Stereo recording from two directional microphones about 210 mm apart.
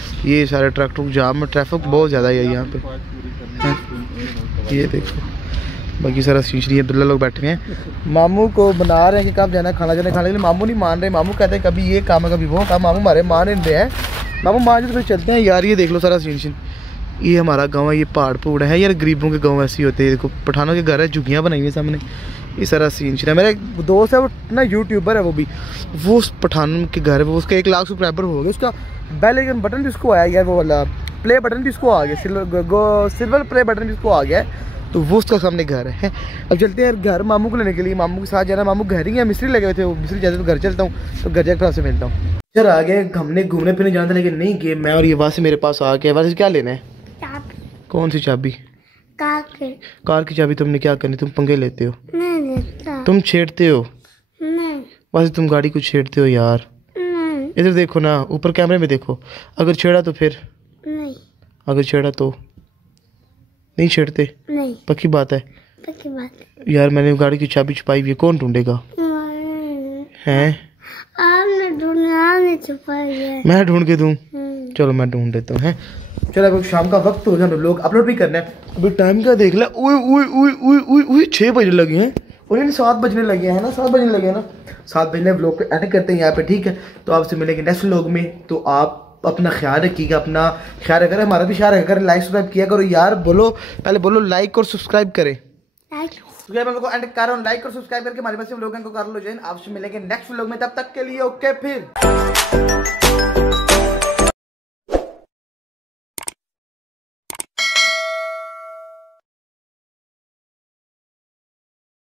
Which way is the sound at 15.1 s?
35° left (ahead or behind).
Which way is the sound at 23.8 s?
25° left (ahead or behind).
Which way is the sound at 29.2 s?
10° left (ahead or behind).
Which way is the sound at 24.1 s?
10° left (ahead or behind).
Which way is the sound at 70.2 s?
5° right (ahead or behind).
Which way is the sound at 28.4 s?
35° left (ahead or behind).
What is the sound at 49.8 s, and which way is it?
Speech, 10° right (ahead or behind).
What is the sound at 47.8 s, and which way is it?
Speech, 10° right (ahead or behind).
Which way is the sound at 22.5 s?
5° left (ahead or behind).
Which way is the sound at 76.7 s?
5° left (ahead or behind).